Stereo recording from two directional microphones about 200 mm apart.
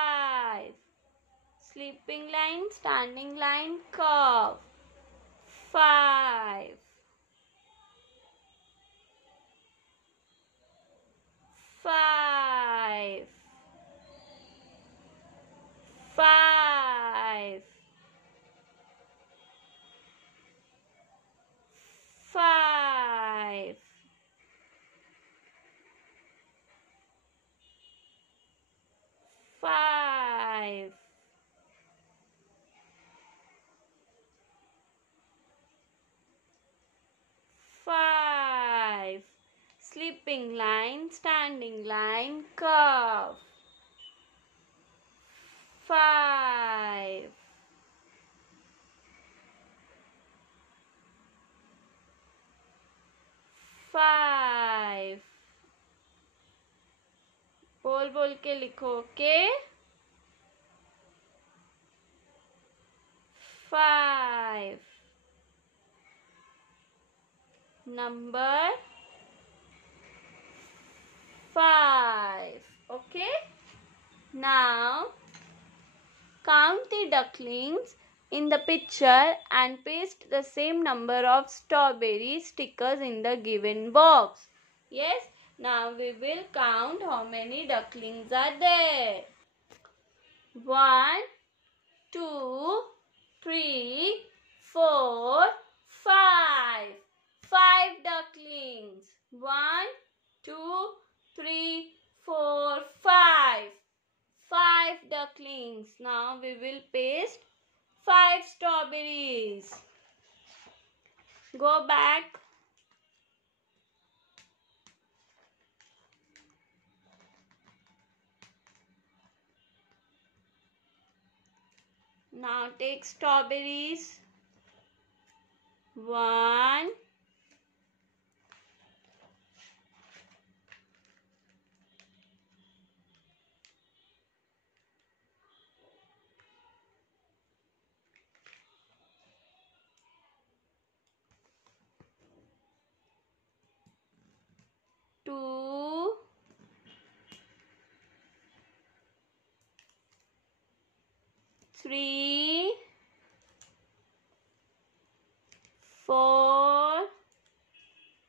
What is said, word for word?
five. Sleeping line, standing line, curve. Five. Five. Five. Five. Five. Five. Sleeping line, standing line, curve. Five. Five. बोल बोल के लिखो, okay? Five. Number five. Okay? Now count the ducklings in the picture and paste the same number of strawberry stickers in the given box. Yes? Now we will count how many ducklings are there. One, two, three, four, five. Five ducklings. One, two, three, four, five. Five ducklings. Now we will paste five strawberries. Go back. Now take strawberries. One. Two. Three. Four.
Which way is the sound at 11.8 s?
25° right (ahead or behind).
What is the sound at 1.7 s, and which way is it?
A woman's voice, 30° right (ahead or behind).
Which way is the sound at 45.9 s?
25° right (ahead or behind).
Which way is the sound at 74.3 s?
15° right (ahead or behind).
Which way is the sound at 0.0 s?
30° right (ahead or behind).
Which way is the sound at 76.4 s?
20° right (ahead or behind).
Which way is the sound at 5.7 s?
25° right (ahead or behind).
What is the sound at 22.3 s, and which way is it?
Speech, 30° right (ahead or behind).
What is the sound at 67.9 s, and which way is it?
A woman's voice, 25° right (ahead or behind).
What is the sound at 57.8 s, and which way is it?
A woman's voice, 25° right (ahead or behind).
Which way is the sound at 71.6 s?
25° right (ahead or behind).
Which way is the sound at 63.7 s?
25° right (ahead or behind).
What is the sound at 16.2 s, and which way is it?
A woman's voice, 30° right (ahead or behind).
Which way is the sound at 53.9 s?
25° right (ahead or behind).